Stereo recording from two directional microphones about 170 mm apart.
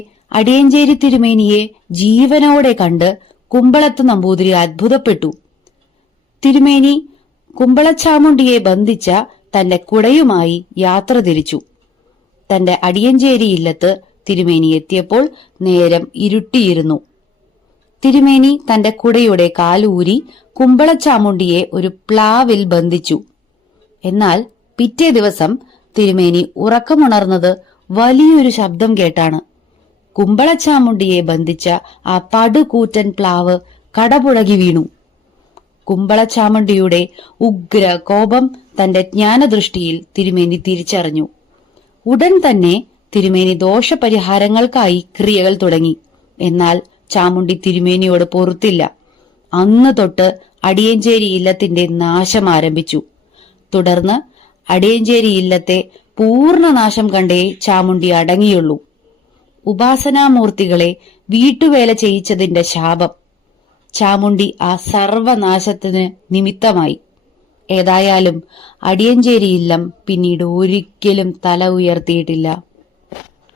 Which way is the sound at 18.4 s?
30° left (ahead or behind).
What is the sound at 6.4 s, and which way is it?
Speech, 35° left (ahead or behind).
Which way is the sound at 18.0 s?
35° left (ahead or behind).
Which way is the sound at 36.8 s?
35° left (ahead or behind).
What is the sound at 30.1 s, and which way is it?
A woman's voice, 30° left (ahead or behind).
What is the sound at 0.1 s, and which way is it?
Speech, 40° left (ahead or behind).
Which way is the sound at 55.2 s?
40° left (ahead or behind).